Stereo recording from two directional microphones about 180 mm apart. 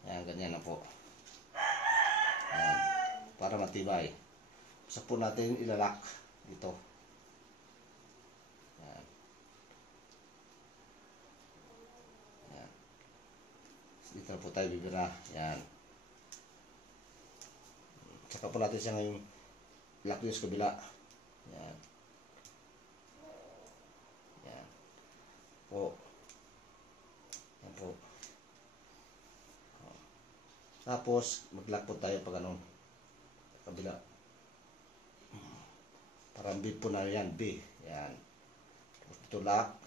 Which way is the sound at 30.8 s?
30° left (ahead or behind).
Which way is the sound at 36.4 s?
35° left (ahead or behind).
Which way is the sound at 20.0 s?
35° left (ahead or behind).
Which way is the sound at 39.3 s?
35° left (ahead or behind).